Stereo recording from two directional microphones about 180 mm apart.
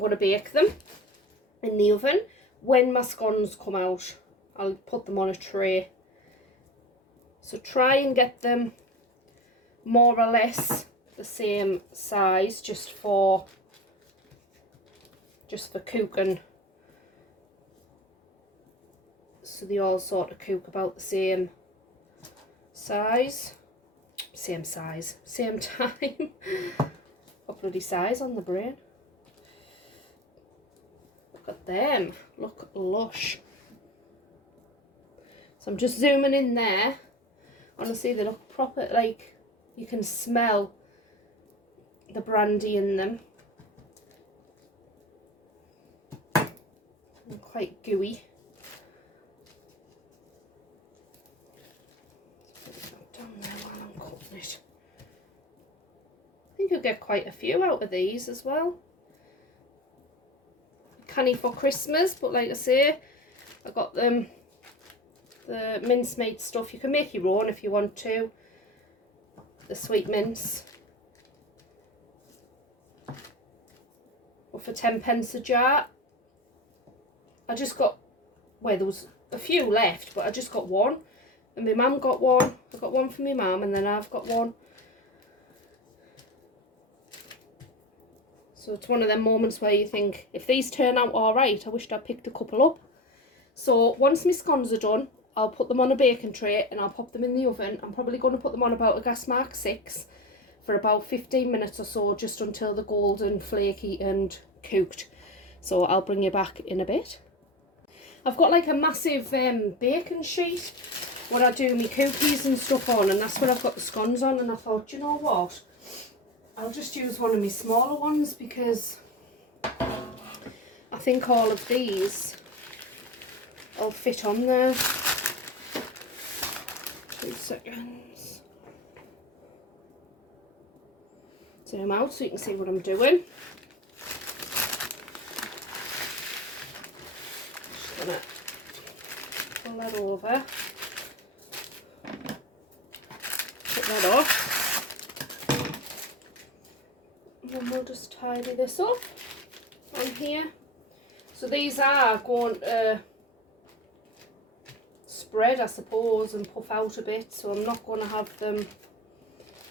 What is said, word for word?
I'm going to bake them in the oven. When my scones come out, I'll put them on a tray. So try and get them more or less the same size, just for just for cooking, so they all sort of cook about the same size, same size, same time. Got bloody size on the brain. Look at them, look lush. So I'm just zooming in there. Honestly, they look proper, like you can smell the brandy in them. They're quite gooey. Put that down there while I'm cutting it. I think you'll get quite a few out of these as well. Canny for Christmas, but like I say, I got them the mincemeat stuff. You can make your own if you want to. The sweet mince. But for ten pence a jar. I just got, well, there was a few left, but I just got one. And my mum got one. I got one for my mum, and then I've got one. So it's one of them moments where you think, if these turn out all right, I wished I picked a couple up. So once my scones are done, I'll put them on a baking tray and I'll pop them in the oven. I'm probably going to put them on about a gas mark six for about fifteen minutes or so, just until they're golden, flaky and cooked. So I'll bring you back in a bit. I've got like a massive um, baking sheet where I do my cookies and stuff on, and that's what I've got the scones on. And I thought, you know what, I'll just use one of my smaller ones, because I think all of these will fit on there. Two seconds. Zoom out so you can see what I'm doing. Just gonna pull that over. Put that off. And then we'll just tidy this up on here. So these are going to spread, I suppose, and puff out a bit, so I'm not going to have them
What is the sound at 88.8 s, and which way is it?
Speech, 65° left (ahead or behind).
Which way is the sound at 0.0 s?
55° left (ahead or behind).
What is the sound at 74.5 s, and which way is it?
Speech, 45° left (ahead or behind).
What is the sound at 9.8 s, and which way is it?
Speech, 40° left (ahead or behind).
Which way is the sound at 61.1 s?
55° left (ahead or behind).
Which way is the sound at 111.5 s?
45° left (ahead or behind).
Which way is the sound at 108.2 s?
45° left (ahead or behind).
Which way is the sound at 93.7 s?
65° left (ahead or behind).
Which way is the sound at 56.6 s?
50° left (ahead or behind).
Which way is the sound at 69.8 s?
50° left (ahead or behind).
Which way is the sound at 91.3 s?
40° left (ahead or behind).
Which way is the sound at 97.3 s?
60° left (ahead or behind).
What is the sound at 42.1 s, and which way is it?
A woman's voice, 45° left (ahead or behind).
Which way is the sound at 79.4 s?
50° left (ahead or behind).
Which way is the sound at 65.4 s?
40° left (ahead or behind).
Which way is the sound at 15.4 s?
30° left (ahead or behind).